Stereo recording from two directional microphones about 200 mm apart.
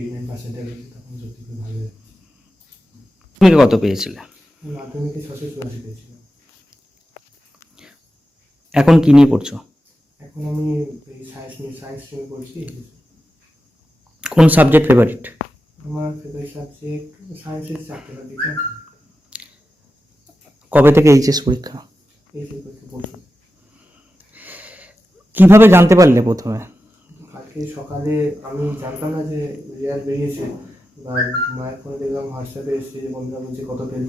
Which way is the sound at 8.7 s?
5° right (ahead or behind).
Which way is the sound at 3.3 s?
Centre (ahead or behind).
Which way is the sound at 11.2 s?
10° right (ahead or behind).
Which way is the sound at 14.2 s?
5° right (ahead or behind).